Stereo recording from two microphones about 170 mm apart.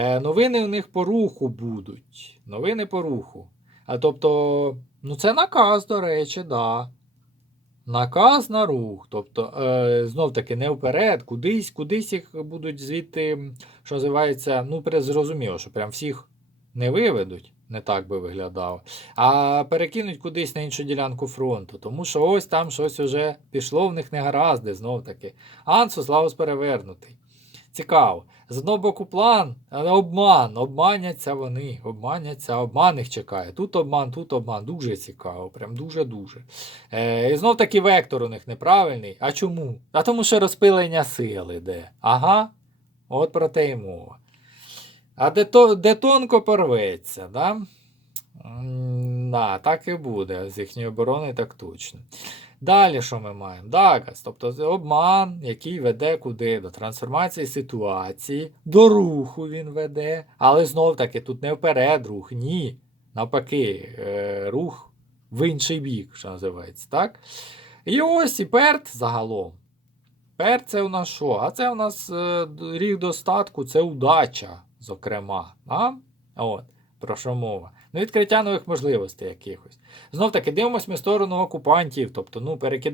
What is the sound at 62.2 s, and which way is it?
Speech, 35° right (ahead or behind).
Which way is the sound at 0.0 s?
35° right (ahead or behind).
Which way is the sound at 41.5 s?
30° right (ahead or behind).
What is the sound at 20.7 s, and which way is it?
Speech, 40° right (ahead or behind).